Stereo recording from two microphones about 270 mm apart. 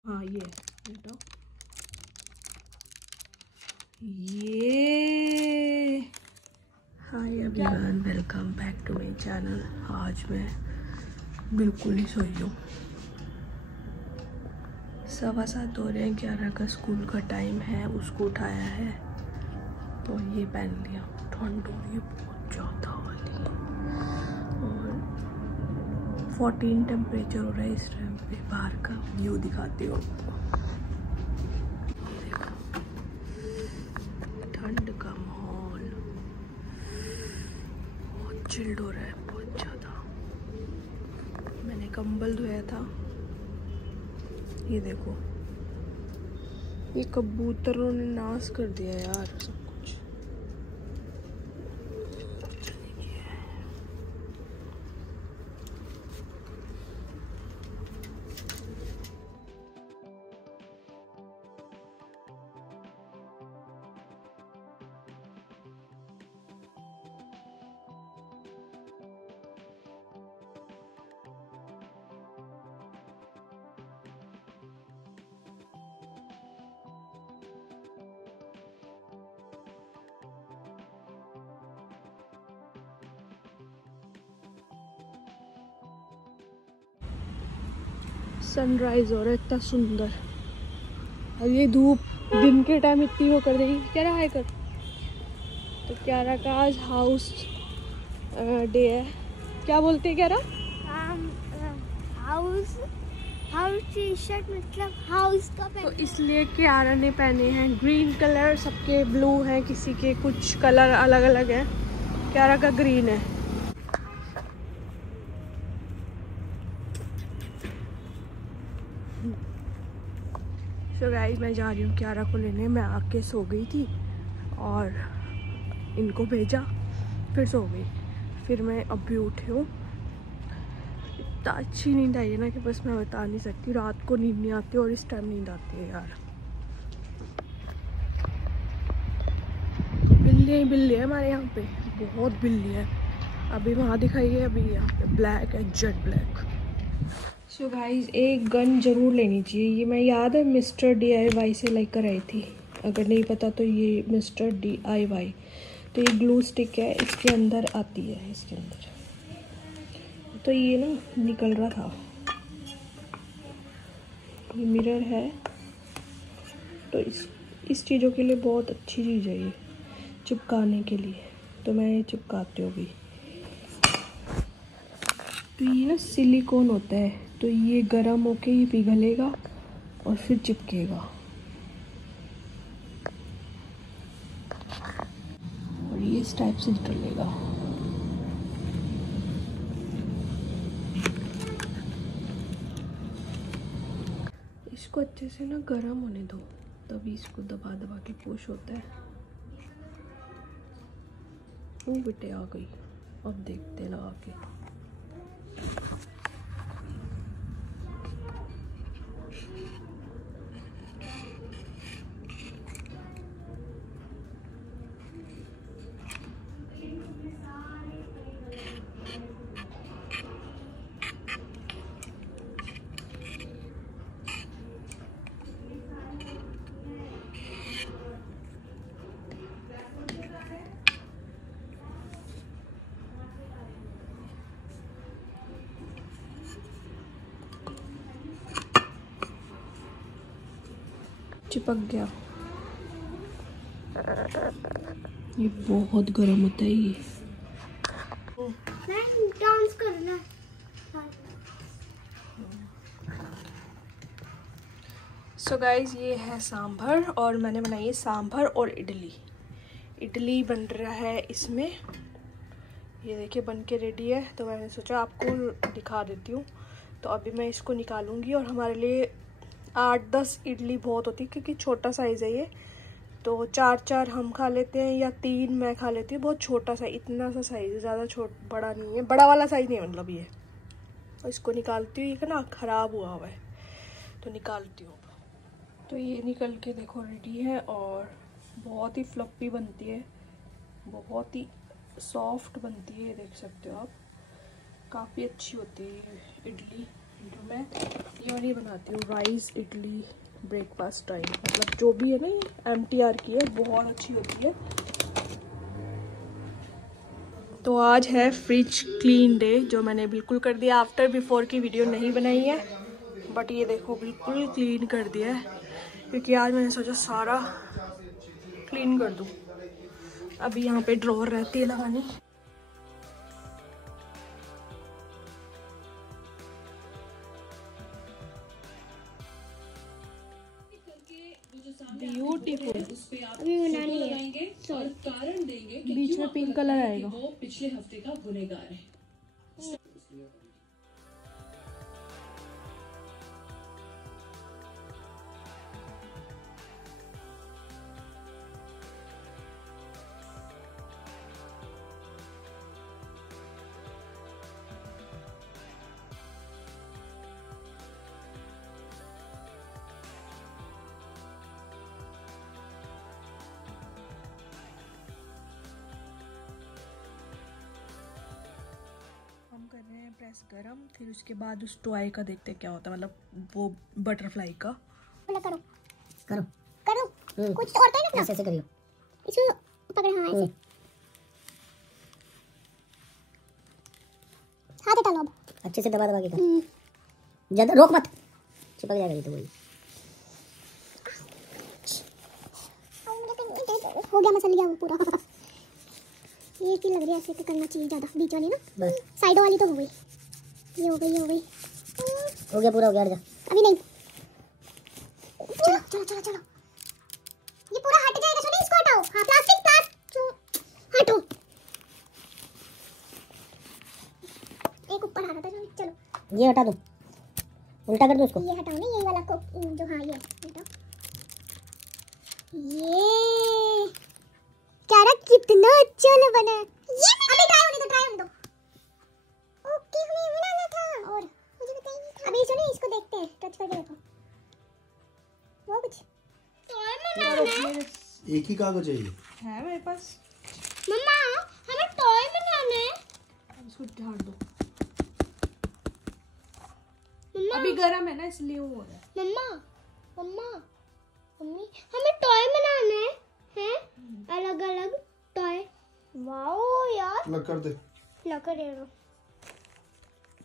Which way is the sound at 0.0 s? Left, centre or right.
Right.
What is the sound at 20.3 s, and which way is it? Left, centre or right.
A woman's voice, centre.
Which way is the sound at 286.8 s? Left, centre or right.
Centre.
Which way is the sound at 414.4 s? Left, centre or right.
Centre.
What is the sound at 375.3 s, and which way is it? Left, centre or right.
A child's voice, right.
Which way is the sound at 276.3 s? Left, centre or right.
Centre.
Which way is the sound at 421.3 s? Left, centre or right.
Left.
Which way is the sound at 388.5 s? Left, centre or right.
Centre.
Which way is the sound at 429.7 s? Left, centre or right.
Centre.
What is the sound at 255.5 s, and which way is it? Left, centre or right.
A woman's voice, centre.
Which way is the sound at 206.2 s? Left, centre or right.
Centre.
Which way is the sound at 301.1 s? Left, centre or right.
Centre.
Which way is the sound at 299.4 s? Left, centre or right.
Centre.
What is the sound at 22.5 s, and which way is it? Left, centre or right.
Music, centre.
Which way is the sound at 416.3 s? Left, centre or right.
Centre.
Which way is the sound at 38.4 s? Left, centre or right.
Centre.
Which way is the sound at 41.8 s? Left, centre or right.
Centre.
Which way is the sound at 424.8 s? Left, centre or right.
Centre.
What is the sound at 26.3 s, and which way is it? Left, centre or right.
Speech, centre.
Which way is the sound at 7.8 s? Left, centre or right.
Centre.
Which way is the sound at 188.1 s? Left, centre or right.
Centre.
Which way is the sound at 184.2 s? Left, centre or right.
Centre.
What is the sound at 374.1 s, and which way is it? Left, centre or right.
Speech, centre.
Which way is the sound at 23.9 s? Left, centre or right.
Centre.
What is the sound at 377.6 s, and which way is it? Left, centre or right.
A child's voice, right.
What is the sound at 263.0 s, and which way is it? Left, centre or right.
A woman's voice, centre.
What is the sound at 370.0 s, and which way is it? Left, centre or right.
Speech, left.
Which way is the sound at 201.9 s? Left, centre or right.
Centre.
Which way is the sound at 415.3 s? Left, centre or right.
Right.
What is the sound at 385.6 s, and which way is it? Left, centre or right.
A woman's voice, right.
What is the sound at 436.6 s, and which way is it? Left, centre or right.
A child's voice, centre.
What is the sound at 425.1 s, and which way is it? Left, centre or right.
A child's voice, left.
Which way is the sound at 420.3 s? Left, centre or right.
Centre.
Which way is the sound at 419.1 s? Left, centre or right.
Right.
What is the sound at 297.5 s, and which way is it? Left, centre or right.
A woman's voice, centre.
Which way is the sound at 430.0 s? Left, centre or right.
Centre.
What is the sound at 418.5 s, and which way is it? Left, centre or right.
A child's voice, right.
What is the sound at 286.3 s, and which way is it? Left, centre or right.
A woman's voice, centre.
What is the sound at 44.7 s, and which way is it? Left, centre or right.
A man's voice, centre.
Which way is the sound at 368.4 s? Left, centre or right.
Centre.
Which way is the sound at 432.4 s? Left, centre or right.
Centre.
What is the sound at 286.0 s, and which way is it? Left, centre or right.
A woman's voice, centre.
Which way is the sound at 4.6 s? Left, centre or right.
Centre.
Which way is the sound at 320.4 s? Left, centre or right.
Centre.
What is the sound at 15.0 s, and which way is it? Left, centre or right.
A woman's voice, centre.